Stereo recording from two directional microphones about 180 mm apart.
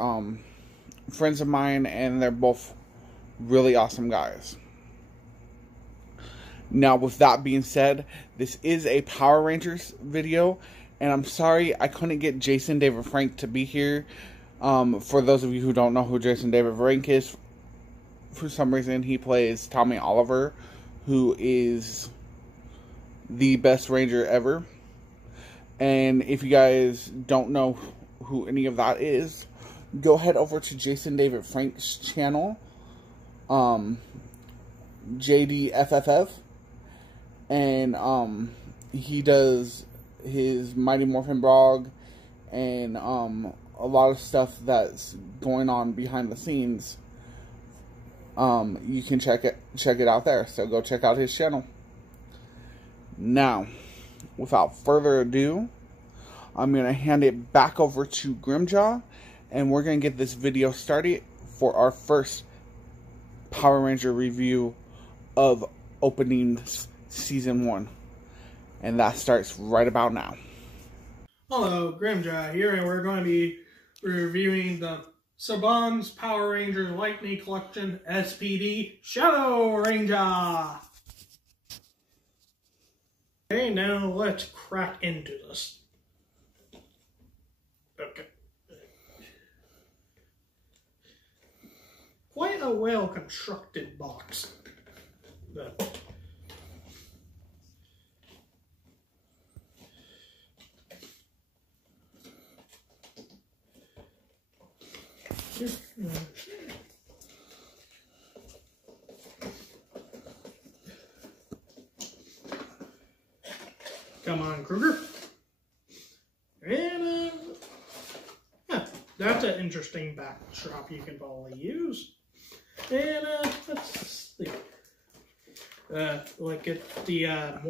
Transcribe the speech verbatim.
um, friends of mine, and they're both really awesome guys. Now, with that being said, this is a Power Rangers video, and I'm sorry I couldn't get Jason David Frank to be here. Um, for those of you who don't know who Jason David Frank is, for some reason he plays Tommy Oliver, who is the best Ranger ever. And if you guys don't know who any of that is, go head over to Jason David Frank's channel, um, J D F F F. And, um, he does his Mighty Morphin blog and, um, a lot of stuff that's going on behind the scenes. Um, you can check it, check it out there. So go check out his channel. Now, without further ado, I'm going to hand it back over to Grimjaw, and we're going to get this video started for our first Power Ranger review of opening Season one. And that starts right about now. Hello, Grimjaw here, and we're going to be reviewing the Saban's Power Rangers Lightning Collection S P D Shadow Ranger. Okay, now let's crack into this. Okay. Quite a well-constructed box. But come on, Kruger. And, uh, yeah, that's an interesting backdrop you can probably use. And, uh, let's see. Uh, look at the, uh,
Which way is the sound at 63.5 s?
10° left (ahead or behind).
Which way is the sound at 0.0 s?
25° right (ahead or behind).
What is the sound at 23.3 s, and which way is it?
Speech, centre (ahead or behind).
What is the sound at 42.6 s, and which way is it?
Speech, 25° right (ahead or behind).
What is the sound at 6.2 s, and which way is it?
Speech, centre (ahead or behind).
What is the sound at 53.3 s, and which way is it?
Speech, centre (ahead or behind).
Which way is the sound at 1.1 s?
5° left (ahead or behind).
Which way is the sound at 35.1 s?
25° right (ahead or behind).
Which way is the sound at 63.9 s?
10° left (ahead or behind).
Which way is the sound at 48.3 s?
25° right (ahead or behind).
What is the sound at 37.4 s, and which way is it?
Speech, 25° right (ahead or behind).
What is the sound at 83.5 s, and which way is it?
Speech, centre (ahead or behind).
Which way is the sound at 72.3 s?
15° left (ahead or behind).